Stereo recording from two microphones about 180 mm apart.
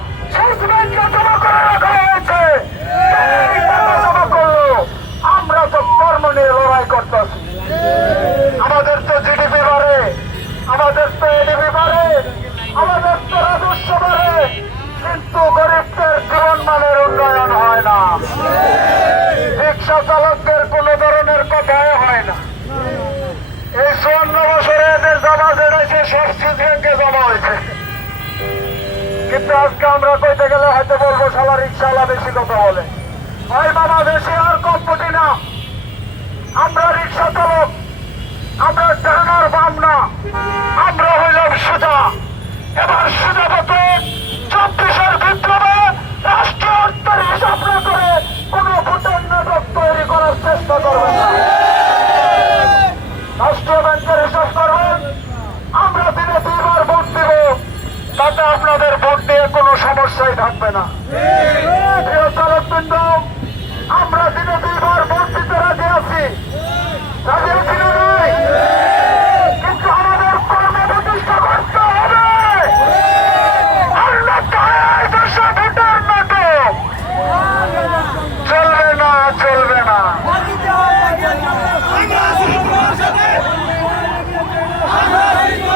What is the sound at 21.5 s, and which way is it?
Vehicle, 60° left (ahead or behind).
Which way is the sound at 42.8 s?
10° left (ahead or behind).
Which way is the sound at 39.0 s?
5° left (ahead or behind).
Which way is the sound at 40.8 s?
Centre (ahead or behind).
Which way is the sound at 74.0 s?
5° left (ahead or behind).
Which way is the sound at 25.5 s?
25° right (ahead or behind).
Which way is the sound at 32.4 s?
5° left (ahead or behind).